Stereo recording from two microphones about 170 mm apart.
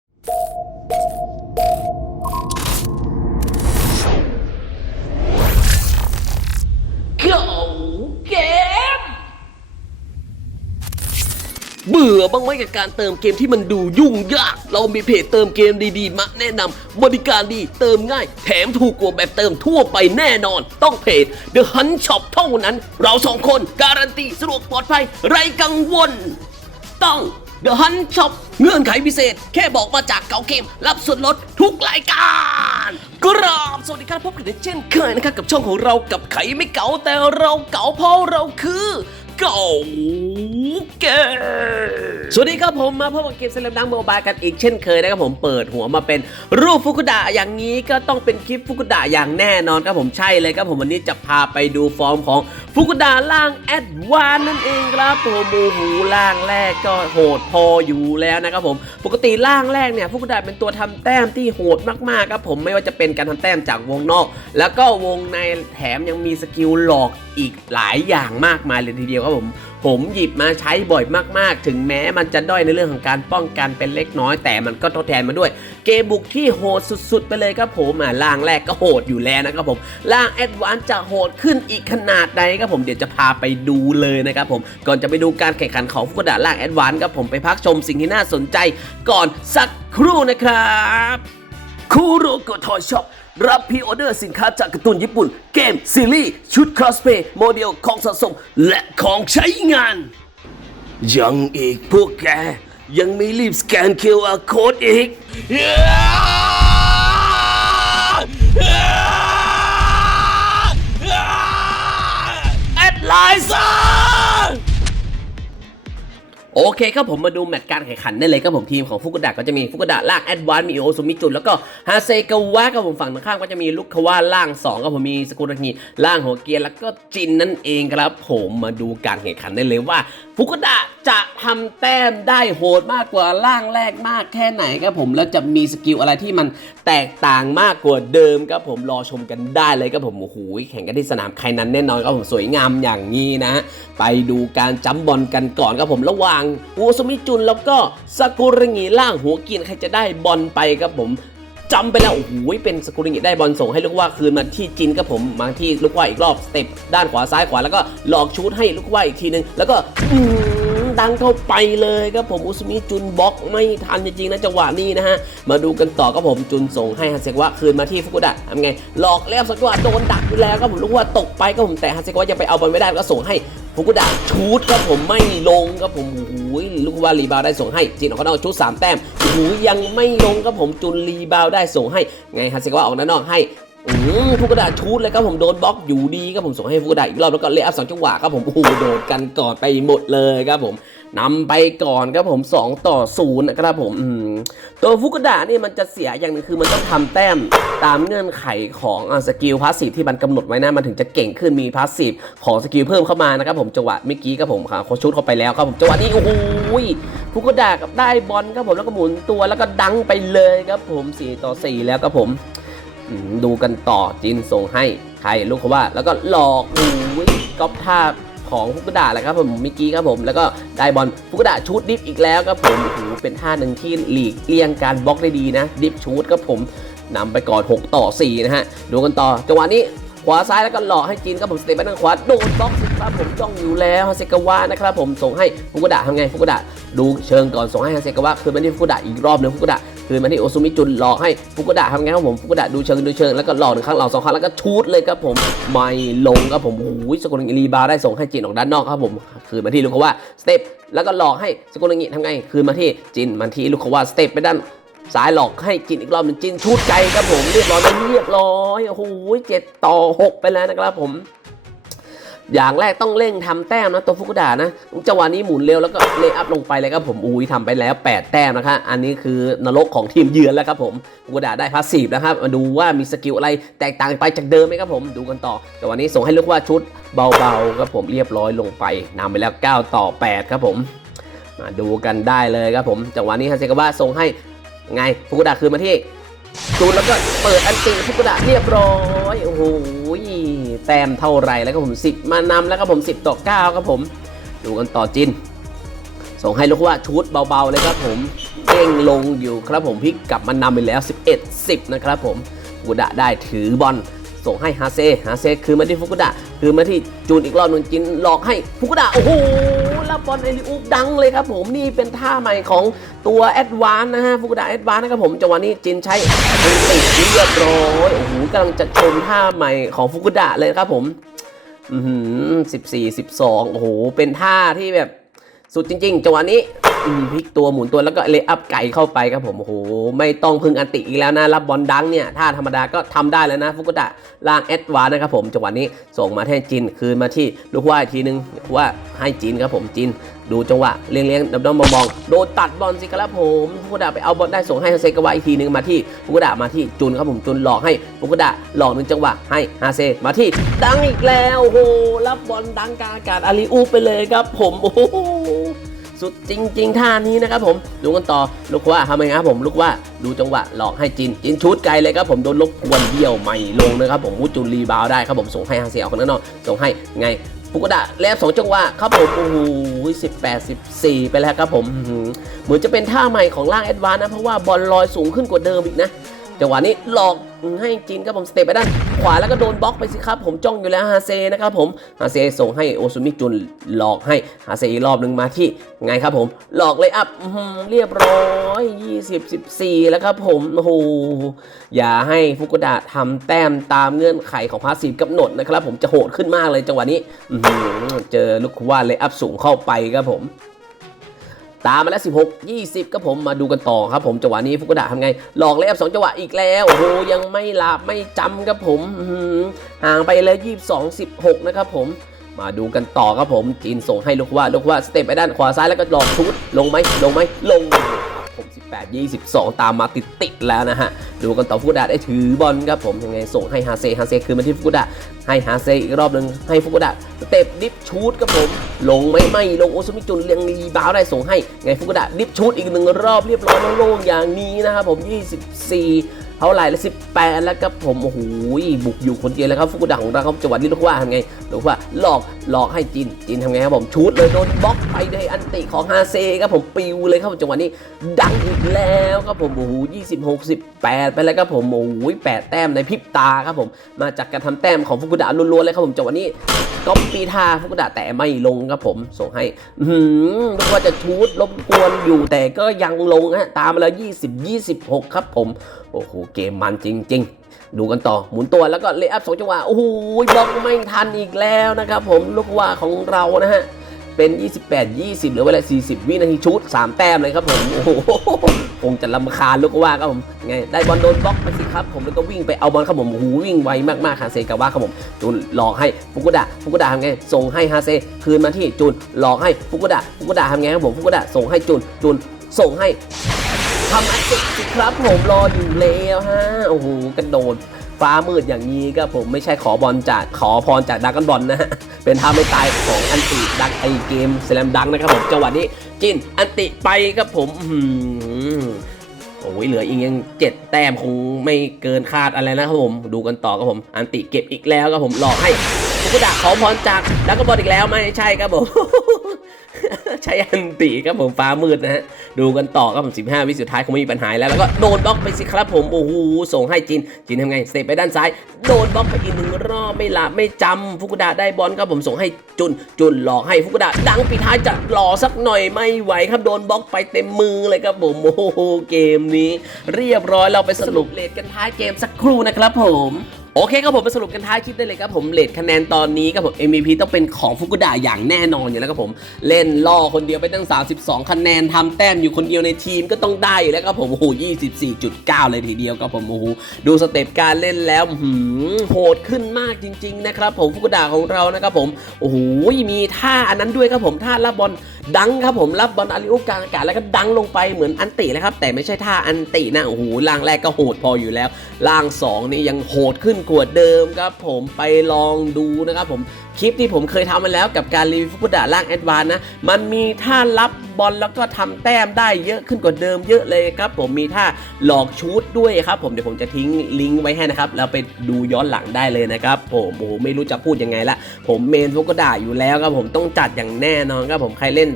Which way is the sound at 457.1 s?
Centre (ahead or behind).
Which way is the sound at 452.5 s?
Centre (ahead or behind).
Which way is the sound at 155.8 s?
10° left (ahead or behind).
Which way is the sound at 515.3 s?
Centre (ahead or behind).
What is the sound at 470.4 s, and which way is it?
Speech, centre (ahead or behind).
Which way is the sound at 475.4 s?
5° left (ahead or behind).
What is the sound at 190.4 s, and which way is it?
A man's voice, 20° left (ahead or behind).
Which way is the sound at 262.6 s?
Centre (ahead or behind).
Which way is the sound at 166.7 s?
15° left (ahead or behind).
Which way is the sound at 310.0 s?
Centre (ahead or behind).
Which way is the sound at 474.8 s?
25° left (ahead or behind).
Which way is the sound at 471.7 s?
20° left (ahead or behind).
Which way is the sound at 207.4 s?
5° left (ahead or behind).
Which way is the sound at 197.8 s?
10° left (ahead or behind).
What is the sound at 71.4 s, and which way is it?
Speech, 5° left (ahead or behind).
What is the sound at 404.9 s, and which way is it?
Speech, centre (ahead or behind).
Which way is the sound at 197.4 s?
Centre (ahead or behind).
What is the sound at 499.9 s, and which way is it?
Speech, centre (ahead or behind).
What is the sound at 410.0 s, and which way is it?
Speech, centre (ahead or behind).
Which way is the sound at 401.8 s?
Centre (ahead or behind).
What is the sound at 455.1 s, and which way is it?
Speech, 20° left (ahead or behind).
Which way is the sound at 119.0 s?
15° left (ahead or behind).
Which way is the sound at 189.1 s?
20° left (ahead or behind).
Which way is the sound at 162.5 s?
20° left (ahead or behind).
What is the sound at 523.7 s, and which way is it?
Speech, 5° right (ahead or behind).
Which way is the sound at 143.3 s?
20° left (ahead or behind).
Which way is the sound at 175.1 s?
15° left (ahead or behind).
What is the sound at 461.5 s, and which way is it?
Speech, centre (ahead or behind).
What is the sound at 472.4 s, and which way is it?
Speech, centre (ahead or behind).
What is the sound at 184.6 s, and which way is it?
Speech, 15° left (ahead or behind).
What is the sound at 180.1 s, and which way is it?
Speech, centre (ahead or behind).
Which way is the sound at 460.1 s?
30° left (ahead or behind).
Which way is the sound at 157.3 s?
10° left (ahead or behind).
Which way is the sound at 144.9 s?
15° left (ahead or behind).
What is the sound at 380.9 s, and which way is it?
Speech, centre (ahead or behind).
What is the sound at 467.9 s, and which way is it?
Speech, centre (ahead or behind).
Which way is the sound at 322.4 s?
5° left (ahead or behind).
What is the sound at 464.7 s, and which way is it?
Speech, 25° left (ahead or behind).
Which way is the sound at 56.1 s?
5° left (ahead or behind).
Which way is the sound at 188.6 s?
Centre (ahead or behind).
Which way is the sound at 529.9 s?
10° right (ahead or behind).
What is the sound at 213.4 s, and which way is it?
Speech, 5° left (ahead or behind).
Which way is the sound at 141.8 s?
50° left (ahead or behind).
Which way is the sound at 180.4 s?
15° left (ahead or behind).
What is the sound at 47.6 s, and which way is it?
Speech, 5° left (ahead or behind).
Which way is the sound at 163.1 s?
15° left (ahead or behind).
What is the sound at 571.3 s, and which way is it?
Speech, 20° left (ahead or behind).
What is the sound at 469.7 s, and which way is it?
Speech, 25° left (ahead or behind).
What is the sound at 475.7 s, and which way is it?
Speech, 25° left (ahead or behind).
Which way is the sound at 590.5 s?
20° left (ahead or behind).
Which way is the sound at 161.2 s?
10° left (ahead or behind).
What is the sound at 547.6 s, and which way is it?
Speech, 25° left (ahead or behind).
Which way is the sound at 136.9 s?
5° left (ahead or behind).